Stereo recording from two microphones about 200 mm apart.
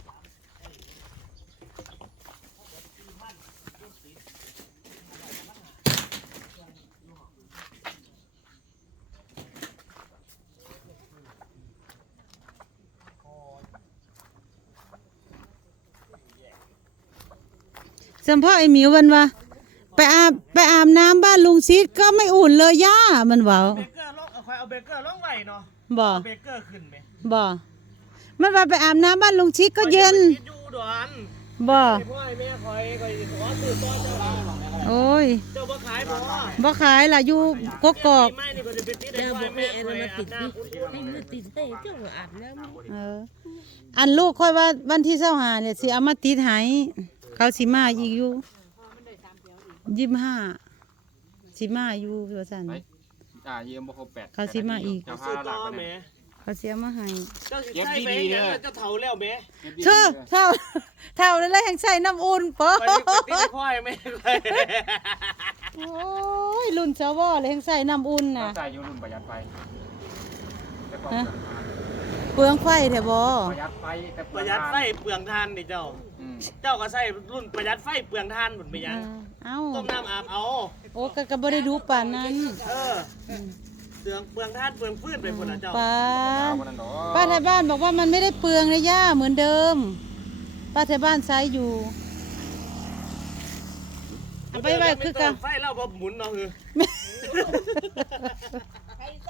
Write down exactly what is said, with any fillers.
สัมพ่อไอ้หมิววันว่าไปอาบไปอาบน้ำบ้านลุงชิดก็ไม่อุ่นเลยย่ามันว่าเบเกอร์ลงคอยเอาเบเกอร์ลงไว้เนาะบ่เบเกอร์ขึ้นไหมบ่มันว่าไปอาบน้ำบ้านลุงชิดก็เย็นบ่โอ้ยเจ้าบ่ขายบ่บ่ขายล่ะอยู่กกอกไม่นี่ก็จะเป็นติดได้บ่แม่อันนั้นมาติดให้มันติดได้เจ้าอาบน้ำเอออันลูกค่อยว่าวันที่เช้าหาเนี่ยสิเอามาติดให้เขาสิมาอีกอยู่ยี่สิบห้าสิมาอยู่ว่าซั่นอ่าเยี่ยมบ่ครบแปดเขาสิมาอีกเจ้าพาหลักไปแม่เขาเสียมาให้เก็บดีๆเด้อเจ้าเฒ่าแล้วแม่เท่าเท่าเท่าแล้วแห่งใส่น้ำอุ่นปอติดพ่อยแม่เลยโอ้ยรุ่นสวเลยแห่งใส่น้ำอุ่นน่ะใส่อยู่รุ่นประหยัดไฟเปลืองไฟแท้บ่ประหยัดไฟแต่ประหยัดไฟเปลืองทานนี่เจ้าเจ้าก็ใส่รุ่นประหยัดไฟเปลืองทานหมดไปยังต้มน้ำอาบเอาโอ้ก็บ่ได้ดูป่านนั้นเออเปลืองเปลืองทานเปลืองฟืนไปหมดนะเจ้าป้าป้าไทยบ้านบอกว่ามันไม่ได้เปลืองเลยย่าเหมือนเดิมป้าไทยบ้านใช้อยู่เอาไปไว้คือกันไฟเราบ่หมุนเนาะคือใครใ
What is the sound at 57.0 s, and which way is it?
Speech, 25° left (ahead or behind).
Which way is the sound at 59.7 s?
40° right (ahead or behind).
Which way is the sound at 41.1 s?
65° left (ahead or behind).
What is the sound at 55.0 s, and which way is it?
Speech, centre (ahead or behind).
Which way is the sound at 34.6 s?
30° right (ahead or behind).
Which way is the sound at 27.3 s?
25° right (ahead or behind).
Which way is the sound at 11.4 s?
5° right (ahead or behind).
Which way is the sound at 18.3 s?
45° right (ahead or behind).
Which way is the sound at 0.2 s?
35° left (ahead or behind).